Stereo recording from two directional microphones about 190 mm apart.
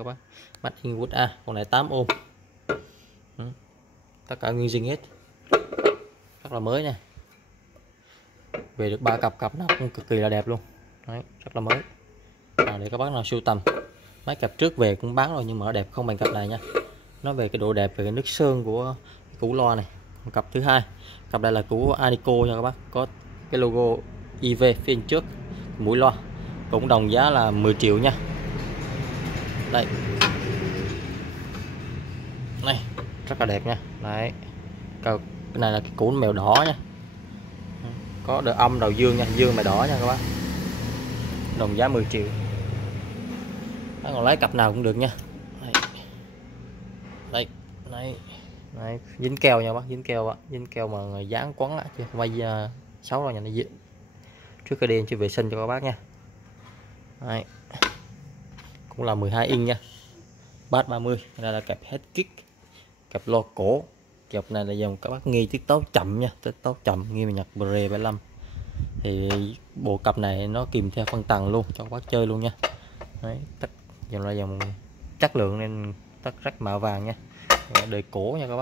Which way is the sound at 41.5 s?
15° right (ahead or behind).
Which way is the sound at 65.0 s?
45° right (ahead or behind).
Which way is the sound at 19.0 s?
45° right (ahead or behind).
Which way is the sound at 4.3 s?
25° right (ahead or behind).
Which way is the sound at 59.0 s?
20° right (ahead or behind).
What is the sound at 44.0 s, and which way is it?
Speech, 35° right (ahead or behind).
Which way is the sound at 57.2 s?
15° right (ahead or behind).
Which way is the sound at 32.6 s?
30° right (ahead or behind).